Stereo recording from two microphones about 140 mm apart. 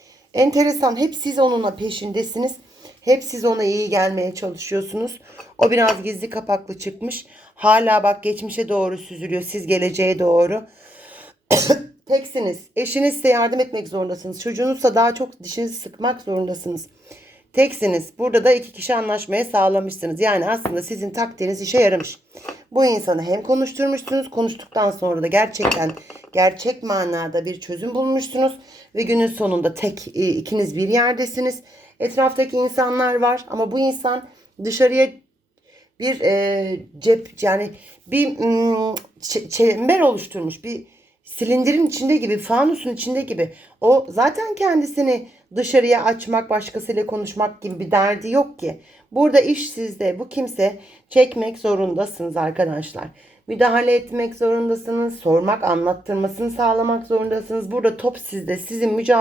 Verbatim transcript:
Enteresan, hep siz onunla peşindesiniz. Hep siz ona iyi gelmeye çalışıyorsunuz. O biraz gizli kapaklı çıkmış. Hala bak geçmişe doğru süzülüyor. Siz geleceğe doğru. Teksiniz. Eşiniz size yardım etmek zorundasınız. Çocuğunuzsa daha çok dişinizi sıkmak zorundasınız. Teksiniz. Burada da iki kişi anlaşmaya sağlamışsınız. Yani aslında sizin taktiğiniz işe yaramış. Bu insanı hem konuşturmuşsunuz. Konuştuktan sonra da gerçekten gerçek manada bir çözüm bulmuşsunuz. Ve günün sonunda tek ikiniz bir yerdesiniz. Etraftaki insanlar var ama bu insan dışarıya bir e, cep yani bir mm, çember oluşturmuş, bir silindirin içinde gibi, fanusun içinde gibi. O zaten kendisini dışarıya açmak, başkasıyla konuşmak gibi bir derdi yok ki. Burada iş sizde. Bu kimse çekmek zorundasınız arkadaşlar. Müdahale etmek zorundasınız. Sormak, anlattırmasını sağlamak zorundasınız. Burada top sizde. Sizin mücadele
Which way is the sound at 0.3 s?
25° right (ahead or behind).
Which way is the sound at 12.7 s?
15° right (ahead or behind).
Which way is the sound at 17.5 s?
15° right (ahead or behind).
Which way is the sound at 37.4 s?
15° right (ahead or behind).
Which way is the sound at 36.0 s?
30° right (ahead or behind).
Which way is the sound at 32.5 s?
25° right (ahead or behind).